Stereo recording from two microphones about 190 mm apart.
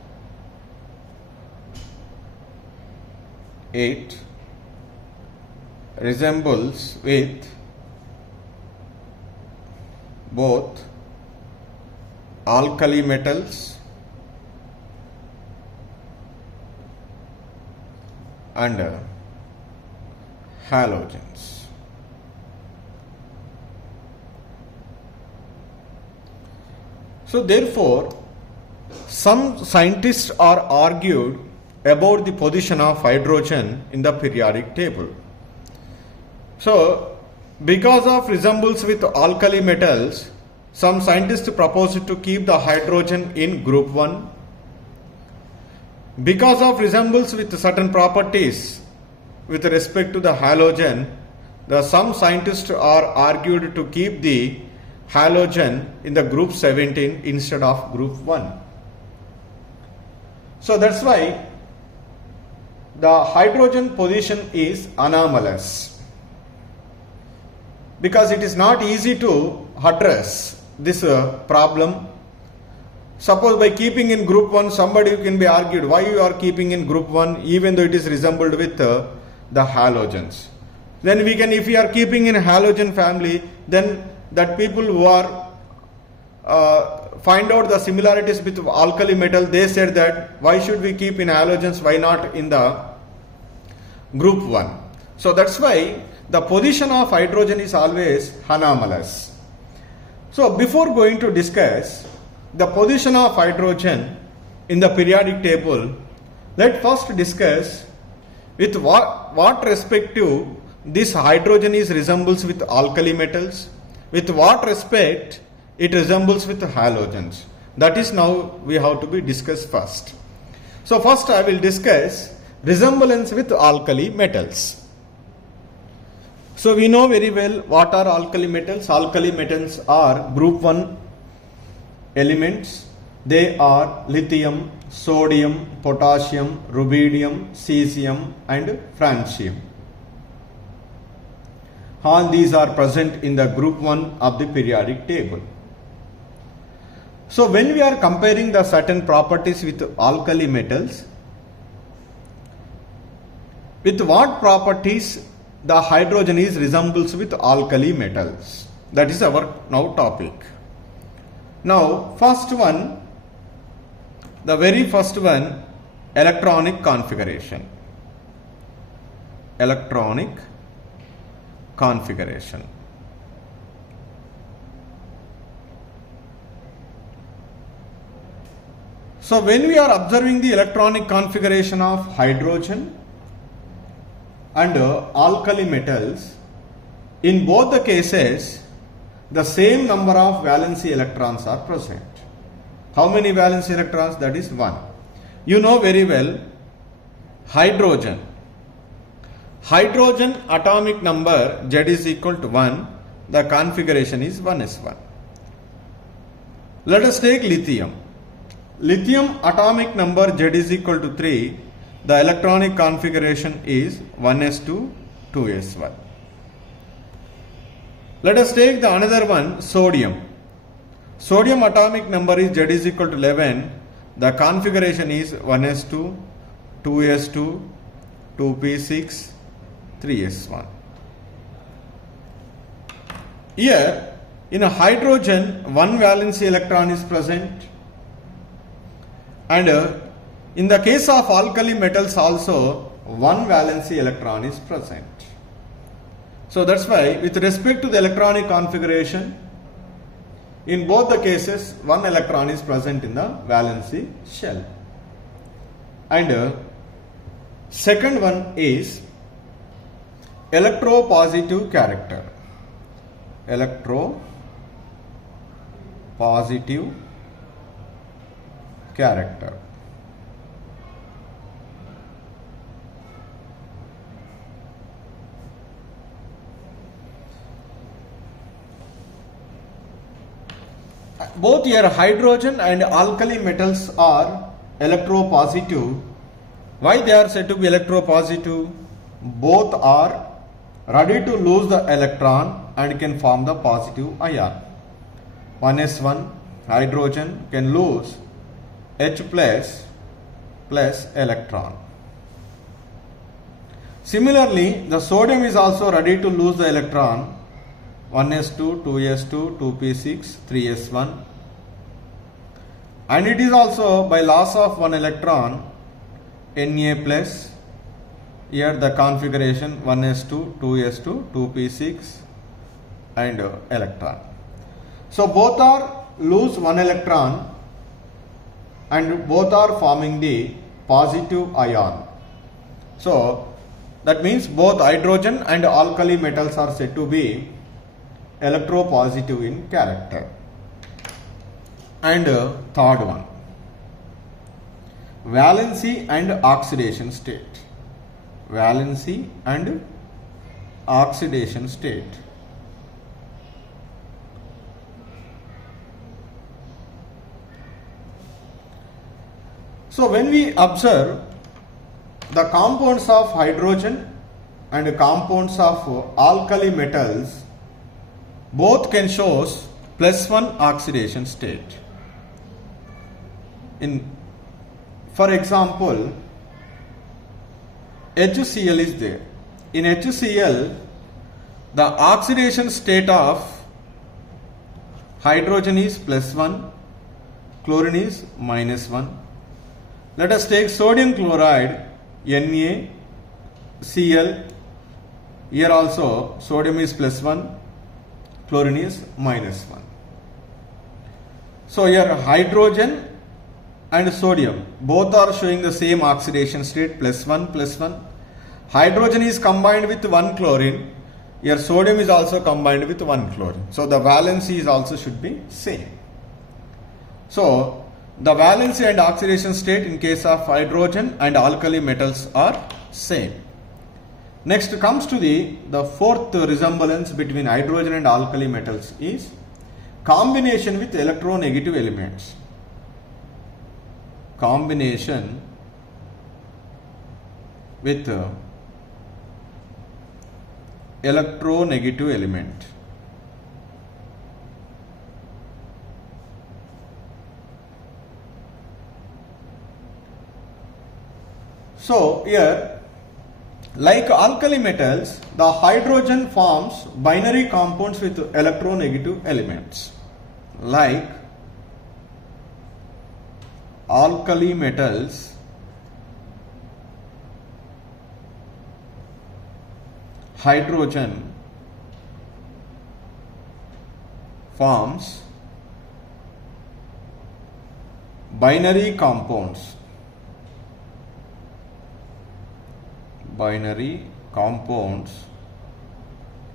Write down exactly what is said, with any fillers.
It resembles with both alkali metals and halogens. So therefore, some scientists are argued about the position of hydrogen in the periodic table. So, because of resemblance with alkali metals, some scientists proposed to keep the hydrogen in group one. Because of resemblance with certain properties with respect to the halogen, the some scientists are argued to keep the halogen in the group seventeen instead of group one. So that's why the hydrogen position is anomalous, because it is not easy to address this uh, problem. Suppose by keeping in group one, somebody can be argued why you are keeping in group one even though it is resembled with uh, the halogens. Then we can, if we are keeping in halogen family, then that people who are uh, find out the similarities with alkali metal, they said that why should we keep in halogens, why not in the group one. So that's why the position of hydrogen is always anomalous. So before going to discuss the position of hydrogen in the periodic table, let first discuss with what, what respective this hydrogen is resembles with alkali metals, with what respect it resembles with halogens. That is now we have to be discussed first. So first I will discuss resemblance with alkali metals. So we know very well what are alkali metals. Alkali metals are group one elements. They are lithium, sodium, potassium, rubidium, cesium and francium. All these are present in the group one of the periodic table. So when we are comparing the certain properties with alkali metals, with what properties the hydrogen is resembles with alkali metals? That is our now topic. Now first one, the very first one, electronic configuration. Electronic configuration. So when we are observing the electronic configuration of hydrogen and uh, alkali metals, in both the cases the same number of valency electrons are present. How many valency electrons? That is one. You know very well hydrogen. Hydrogen atomic number Z is equal to one. The configuration is one s one. Let us take lithium. Lithium atomic number Z is equal to three. The electronic configuration is one s two, two s one. Let us take the another one, sodium. Sodium atomic number is Z is equal to eleven. The configuration is one s two, two s two, two p six, three s one. Here in a hydrogen one valency electron is present, and uh, in the case of alkali metals also one valency electron is present. So that's why with respect to the electronic configuration, in both the cases one electron is present in the valency shell. And uh, second one is electropositive character. electropositive character. Both here hydrogen and alkali metals are electropositive. Why they are said to be electropositive? Both are ready to lose the electron and can form the positive ion. one s one hydrogen can lose H plus plus electron. Similarly, the sodium is also ready to lose the electron. one s two, two s two, two p six, three s one, and it is also by loss of one electron Na plus. Here the configuration one s two, two s two, two p six and uh, electron. So both are lose one electron and both are forming the positive ion. So that means both hydrogen and alkali metals are said to be electropositive in character. And uh, third one, valency and oxidation state. Valency and oxidation state. So when we observe the compounds of hydrogen and compounds of alkali metals, both can show plus one oxidation state. In, for example, HCl is there. In HCl, the oxidation state of hydrogen is plus one, chlorine is minus one. Let us take sodium chloride, NaCl. Here also sodium is plus one, chlorine is minus one. So here hydrogen and sodium both are showing the same oxidation state, plus one plus one. Hydrogen is combined with one chlorine. Here sodium is also combined with one chlorine. So the valency is also should be same. So the valency and oxidation state in case of hydrogen and alkali metals are same. Next comes to the, the fourth resemblance between hydrogen and alkali metals is combination with electronegative elements. Combination with uh, electronegative element. So here, like alkali metals, the hydrogen forms binary compounds with electronegative elements. Like alkali metals, hydrogen forms binary compounds. Binary compounds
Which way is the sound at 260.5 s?
65° left (ahead or behind).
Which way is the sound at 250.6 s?
60° left (ahead or behind).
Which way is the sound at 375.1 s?
60° left (ahead or behind).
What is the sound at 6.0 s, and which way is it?
Speech, 60° left (ahead or behind).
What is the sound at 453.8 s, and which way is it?
A man's voice, 60° left (ahead or behind).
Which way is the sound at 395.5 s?
60° left (ahead or behind).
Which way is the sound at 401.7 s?
60° left (ahead or behind).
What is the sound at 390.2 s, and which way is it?
A man's voice, 60° left (ahead or behind).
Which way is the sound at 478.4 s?
60° left (ahead or behind).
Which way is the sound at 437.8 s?
60° left (ahead or behind).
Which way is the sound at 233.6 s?
50° left (ahead or behind).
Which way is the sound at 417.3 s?
60° left (ahead or behind).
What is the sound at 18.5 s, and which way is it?
A man's voice, 55° left (ahead or behind).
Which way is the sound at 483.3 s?
60° left (ahead or behind).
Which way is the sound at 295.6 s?
65° left (ahead or behind).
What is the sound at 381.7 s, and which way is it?
A man's voice, 60° left (ahead or behind).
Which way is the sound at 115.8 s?
55° left (ahead or behind).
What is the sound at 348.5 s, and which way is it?
A man's voice, 60° left (ahead or behind).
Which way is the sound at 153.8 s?
60° left (ahead or behind).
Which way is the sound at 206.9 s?
55° left (ahead or behind).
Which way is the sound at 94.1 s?
55° left (ahead or behind).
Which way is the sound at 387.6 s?
60° left (ahead or behind).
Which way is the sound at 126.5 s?
45° left (ahead or behind).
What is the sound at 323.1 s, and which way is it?
A man's voice, 60° left (ahead or behind).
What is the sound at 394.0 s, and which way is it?
A man's voice, 60° left (ahead or behind).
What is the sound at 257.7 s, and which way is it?
A man's voice, 50° left (ahead or behind).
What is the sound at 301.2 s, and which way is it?
A man's voice, 60° left (ahead or behind).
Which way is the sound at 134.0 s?
60° left (ahead or behind).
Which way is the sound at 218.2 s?
45° left (ahead or behind).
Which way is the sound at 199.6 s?
50° left (ahead or behind).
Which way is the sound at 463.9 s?
60° left (ahead or behind).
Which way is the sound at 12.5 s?
55° left (ahead or behind).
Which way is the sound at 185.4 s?
60° left (ahead or behind).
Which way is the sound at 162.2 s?
60° left (ahead or behind).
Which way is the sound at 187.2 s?
60° left (ahead or behind).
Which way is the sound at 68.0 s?
60° left (ahead or behind).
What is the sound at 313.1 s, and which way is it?
A man's voice, 65° left (ahead or behind).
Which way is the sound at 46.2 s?
55° left (ahead or behind).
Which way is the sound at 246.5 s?
55° left (ahead or behind).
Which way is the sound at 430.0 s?
60° left (ahead or behind).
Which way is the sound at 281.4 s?
65° left (ahead or behind).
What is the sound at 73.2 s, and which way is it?
A man's voice, 60° left (ahead or behind).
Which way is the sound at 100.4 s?
60° left (ahead or behind).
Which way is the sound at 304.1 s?
60° left (ahead or behind).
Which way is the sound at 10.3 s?
60° left (ahead or behind).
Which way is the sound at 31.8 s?
55° left (ahead or behind).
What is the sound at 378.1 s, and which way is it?
A man's voice, 60° left (ahead or behind).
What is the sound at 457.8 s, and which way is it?
A man's voice, 60° left (ahead or behind).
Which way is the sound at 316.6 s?
60° left (ahead or behind).